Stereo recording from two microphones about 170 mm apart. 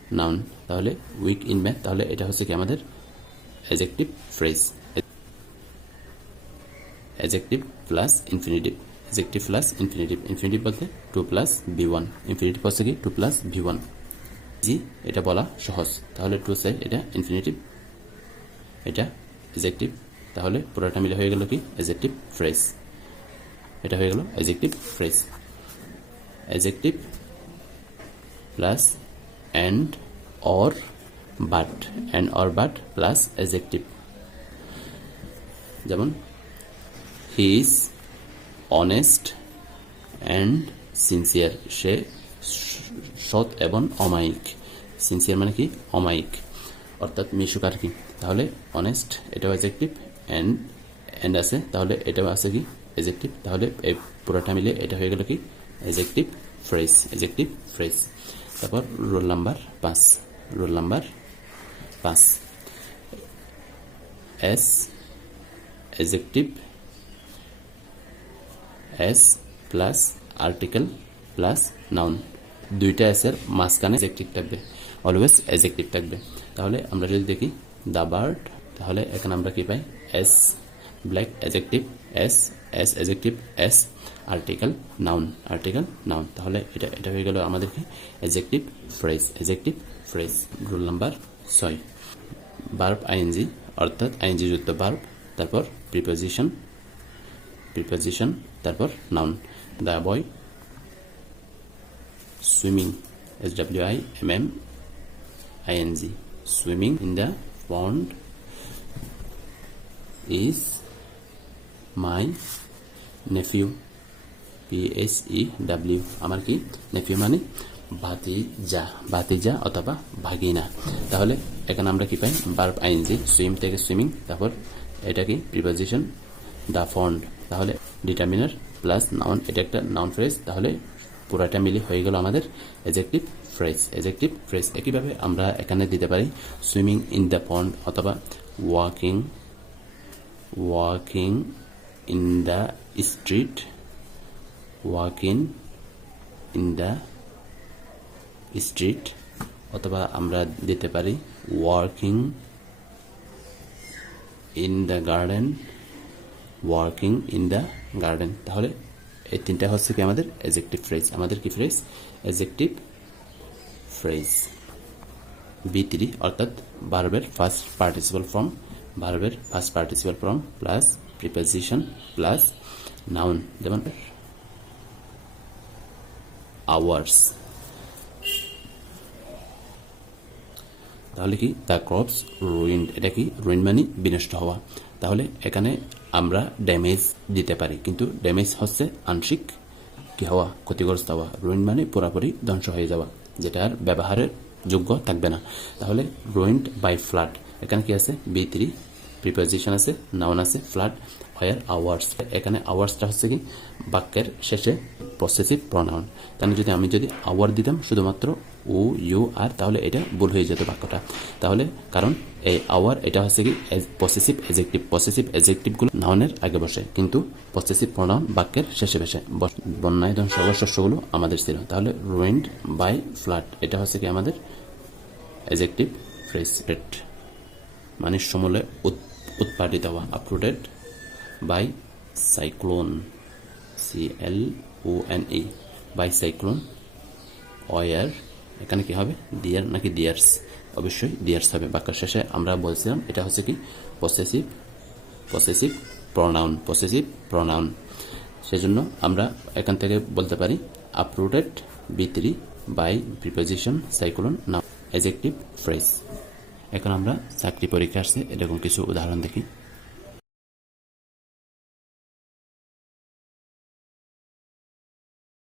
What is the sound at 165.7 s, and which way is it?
Speech, 40° right (ahead or behind).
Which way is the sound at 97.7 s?
35° right (ahead or behind).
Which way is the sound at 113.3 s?
30° right (ahead or behind).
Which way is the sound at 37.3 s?
35° right (ahead or behind).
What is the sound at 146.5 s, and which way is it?
Speech, 40° right (ahead or behind).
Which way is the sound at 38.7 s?
35° right (ahead or behind).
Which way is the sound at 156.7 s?
40° right (ahead or behind).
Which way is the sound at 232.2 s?
40° right (ahead or behind).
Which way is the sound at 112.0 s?
30° right (ahead or behind).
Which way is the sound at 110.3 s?
30° right (ahead or behind).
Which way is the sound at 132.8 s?
30° right (ahead or behind).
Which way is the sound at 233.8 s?
40° right (ahead or behind).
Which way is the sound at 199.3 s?
35° right (ahead or behind).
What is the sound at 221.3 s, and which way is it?
Speech, 30° right (ahead or behind).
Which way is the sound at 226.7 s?
45° right (ahead or behind).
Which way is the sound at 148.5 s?
40° right (ahead or behind).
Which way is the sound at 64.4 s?
35° right (ahead or behind).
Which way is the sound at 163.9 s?
35° right (ahead or behind).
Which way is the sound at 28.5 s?
35° right (ahead or behind).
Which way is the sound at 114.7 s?
30° right (ahead or behind).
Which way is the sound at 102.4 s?
40° right (ahead or behind).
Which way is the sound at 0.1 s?
30° right (ahead or behind).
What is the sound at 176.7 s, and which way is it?
Speech, 40° right (ahead or behind).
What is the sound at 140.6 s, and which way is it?
Speech, 40° right (ahead or behind).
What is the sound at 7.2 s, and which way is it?
Speech, 35° right (ahead or behind).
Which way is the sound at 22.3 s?
35° right (ahead or behind).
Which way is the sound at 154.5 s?
35° right (ahead or behind).